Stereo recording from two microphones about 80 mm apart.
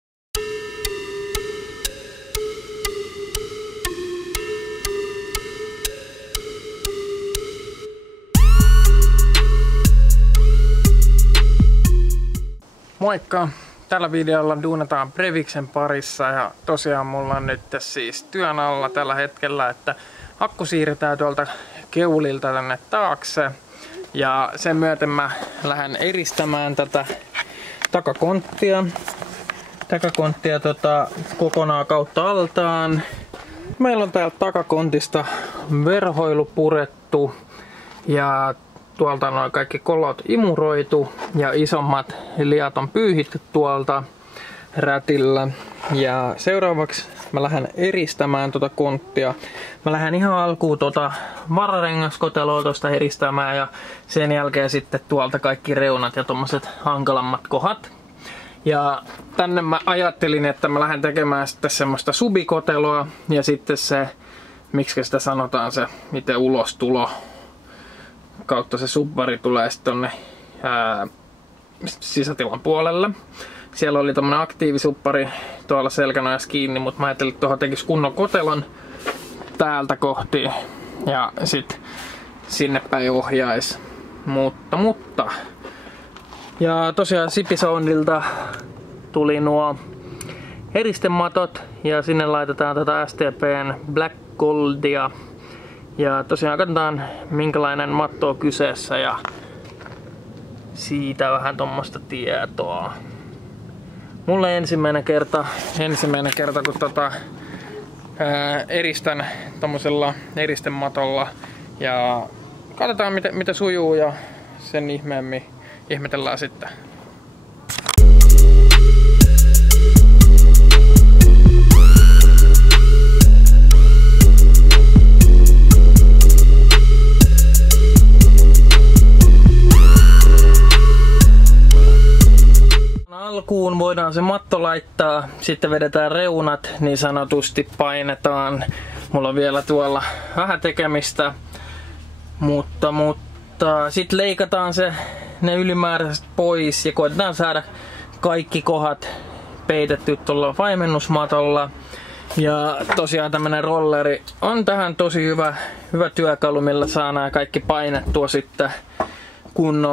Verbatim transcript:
Moikka! Tällä videolla duunataan Brevixen parissa ja tosiaan mulla on nyt siis työn alla tällä hetkellä, että akku siirretään tuolta keulilta tänne taakse ja sen myöten mä lähden eristämään tätä takakonttia, takakonttia tota, kokonaan kautta altaan. Meillä on täältä takakontista verhoilu purettu ja tuolta on noin kaikki kolot imuroitu ja isommat liat on pyyhitty tuolta rätillä. Ja seuraavaksi mä lähden eristämään tuota konttia. Mä lähden ihan alkuun tuota vararengaskoteloa tuosta eristämään ja sen jälkeen sitten tuolta kaikki reunat ja tommoset hankalammat kohdat. Ja tänne mä ajattelin, että mä lähden tekemään sitten semmoista subikoteloa ja sitten se, miksi sitä sanotaan, se miten ulostulo kautta se subvari tulee sitten tonne ää, sisätilan puolelle. Siellä oli tommonen aktiivisuppari tuolla selkänojassa kiinni, mutta mä ajattelin, että tuohon tekisi kunnon kotelon täältä kohti ja sit sinne päin ohjaisi. Mutta, mutta. Ja tosiaan Sipisoundilta tuli nuo eristematot ja sinne laitetaan tätä S T P:n Black Goldia. Ja tosiaan katsotaan minkälainen matto on kyseessä ja siitä vähän tommoista tietoa. Mulle ensimmäinen kerta, ensimmäinen kerta kun tota, ää, eristän tommosella eristematolla ja katsotaan miten, miten sujuu ja sen ihmeemmin ihmetellään sitten. Alkuun voidaan se matto laittaa, sitten vedetään reunat niin sanotusti, painetaan. Mulla on vielä tuolla vähän tekemistä, mutta, mutta sitten leikataan se, ne ylimääräiset pois ja koitetaan saada kaikki kohdat peitetty tuolla vaimennusmatolla. Ja tosiaan tämmönen rolleri on tähän tosi hyvä, hyvä työkalu, millä saa nämä kaikki painettua sitten kunnolla.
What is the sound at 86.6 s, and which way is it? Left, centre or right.
Speech, centre.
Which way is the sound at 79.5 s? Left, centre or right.
Left.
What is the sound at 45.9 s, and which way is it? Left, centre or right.
Speech, centre.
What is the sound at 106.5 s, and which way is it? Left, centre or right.
Speech, left.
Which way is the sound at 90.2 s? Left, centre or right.
Centre.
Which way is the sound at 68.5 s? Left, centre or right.
Centre.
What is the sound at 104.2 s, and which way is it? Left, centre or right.
Speech, centre.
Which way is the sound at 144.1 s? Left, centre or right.
Left.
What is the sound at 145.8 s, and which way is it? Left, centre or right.
A man's voice, centre.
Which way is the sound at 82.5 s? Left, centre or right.
Centre.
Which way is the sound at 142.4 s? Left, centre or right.
Centre.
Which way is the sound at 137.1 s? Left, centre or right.
Left.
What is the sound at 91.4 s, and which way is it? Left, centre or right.
Speech, centre.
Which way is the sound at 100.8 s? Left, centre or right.
Centre.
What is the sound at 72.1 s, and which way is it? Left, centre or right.
Speech, centre.